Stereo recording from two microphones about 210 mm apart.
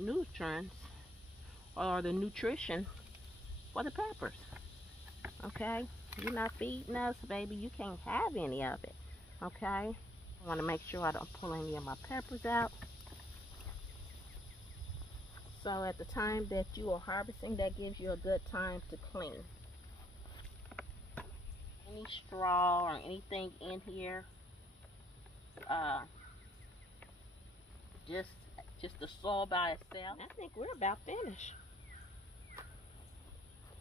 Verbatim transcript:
nutrients or the nutrition for the peppers. Okay, you're not feeding us, baby, you can't have any of it. Okay, I want to make sure I don't pull any of my peppers out. So at the time that you are harvesting, that gives you a good time to clean. Any straw or anything in here, uh, just just the soil by itself. I think we're about finished.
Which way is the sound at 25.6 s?
25° left (ahead or behind).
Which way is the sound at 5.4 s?
5° left (ahead or behind).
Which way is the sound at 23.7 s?
5° left (ahead or behind).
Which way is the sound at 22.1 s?
15° left (ahead or behind).